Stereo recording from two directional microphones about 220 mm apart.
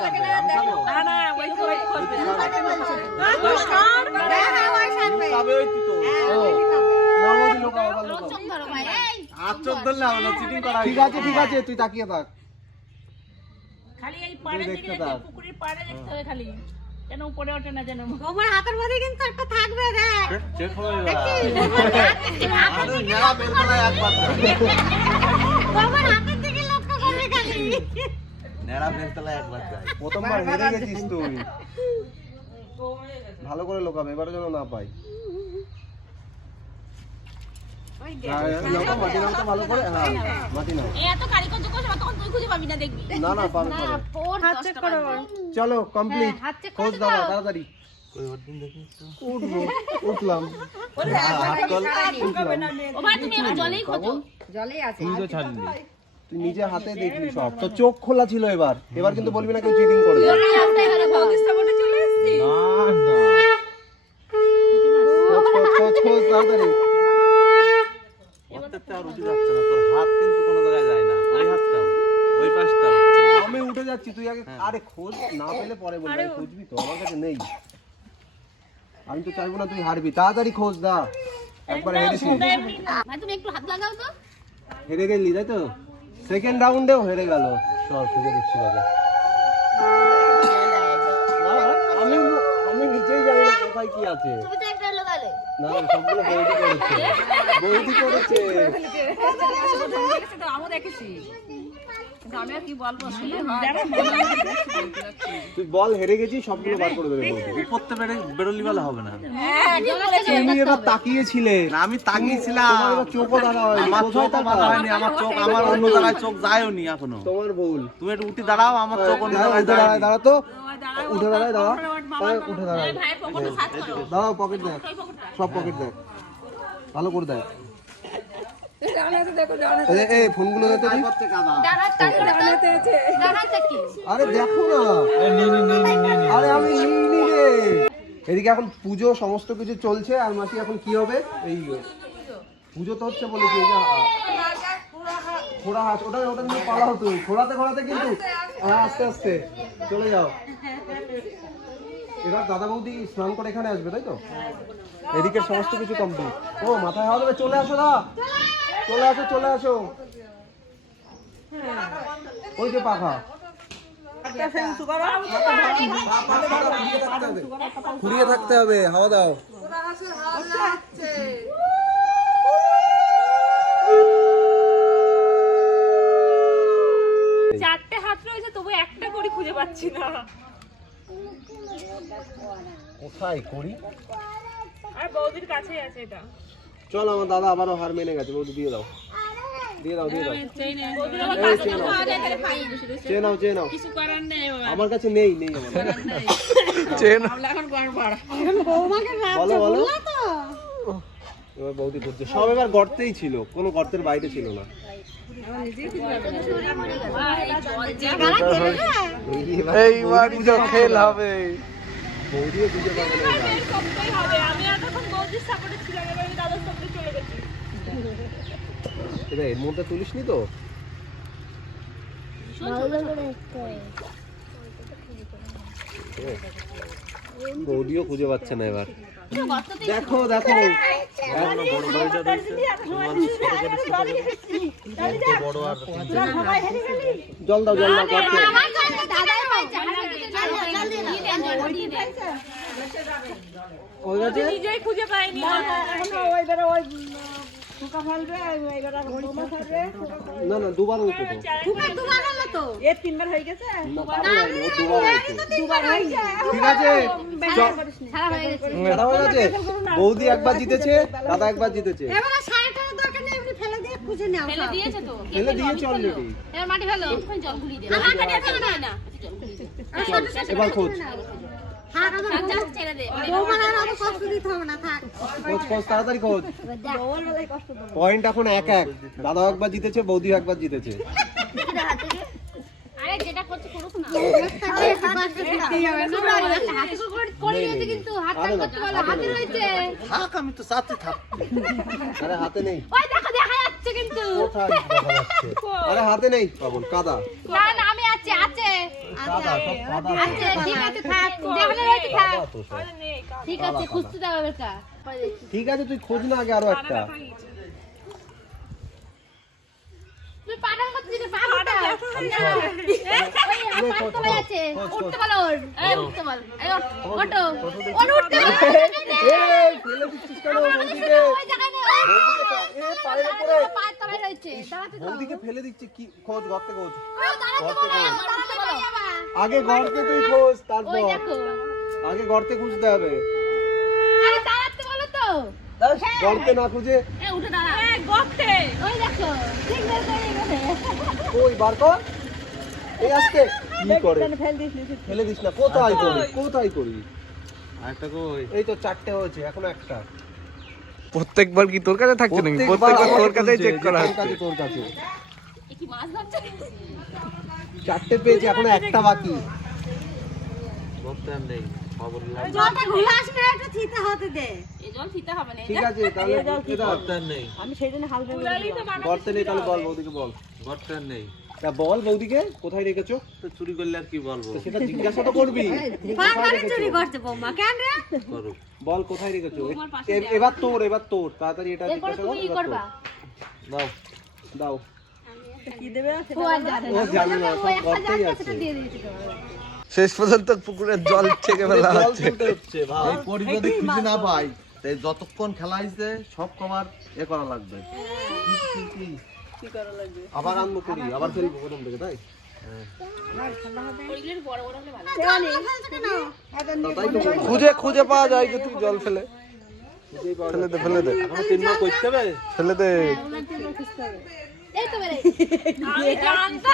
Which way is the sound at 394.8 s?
Centre (ahead or behind).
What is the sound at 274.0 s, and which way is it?
Speech, centre (ahead or behind).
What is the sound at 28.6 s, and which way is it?
A man's voice, centre (ahead or behind).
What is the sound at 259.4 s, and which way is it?
Speech, 25° left (ahead or behind).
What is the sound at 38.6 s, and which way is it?
A child's voice, 25° left (ahead or behind).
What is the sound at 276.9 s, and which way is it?
A woman's voice, 40° left (ahead or behind).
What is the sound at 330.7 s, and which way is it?
Speech, centre (ahead or behind).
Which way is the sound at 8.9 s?
15° left (ahead or behind).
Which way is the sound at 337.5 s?
5° left (ahead or behind).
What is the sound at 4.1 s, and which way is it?
Music, centre (ahead or behind).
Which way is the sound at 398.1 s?
30° right (ahead or behind).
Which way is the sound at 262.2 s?
Centre (ahead or behind).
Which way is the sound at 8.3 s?
10° left (ahead or behind).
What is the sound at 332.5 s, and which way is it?
Speech, 45° left (ahead or behind).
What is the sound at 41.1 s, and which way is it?
A child's voice, 25° left (ahead or behind).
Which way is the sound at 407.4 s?
5° left (ahead or behind).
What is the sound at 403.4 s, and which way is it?
Speech, 35° right (ahead or behind).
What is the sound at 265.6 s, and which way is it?
Speech, 30° left (ahead or behind).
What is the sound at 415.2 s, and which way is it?
Speech, 30° left (ahead or behind).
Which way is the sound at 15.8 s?
25° left (ahead or behind).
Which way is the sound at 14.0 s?
25° left (ahead or behind).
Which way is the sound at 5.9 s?
Centre (ahead or behind).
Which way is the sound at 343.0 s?
Centre (ahead or behind).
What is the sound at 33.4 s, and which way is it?
A man's voice, 15° left (ahead or behind).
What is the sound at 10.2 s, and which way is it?
A man's voice, 25° left (ahead or behind).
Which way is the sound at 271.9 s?
Centre (ahead or behind).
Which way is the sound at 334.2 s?
Centre (ahead or behind).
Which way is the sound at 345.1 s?
Centre (ahead or behind).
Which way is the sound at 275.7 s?
30° left (ahead or behind).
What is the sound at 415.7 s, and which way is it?
Speech, centre (ahead or behind).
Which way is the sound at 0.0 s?
Centre (ahead or behind).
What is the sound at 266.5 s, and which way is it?
Speech, centre (ahead or behind).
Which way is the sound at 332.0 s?
30° left (ahead or behind).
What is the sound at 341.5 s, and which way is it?
Speech, centre (ahead or behind).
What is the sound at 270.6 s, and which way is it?
Speech, 30° left (ahead or behind).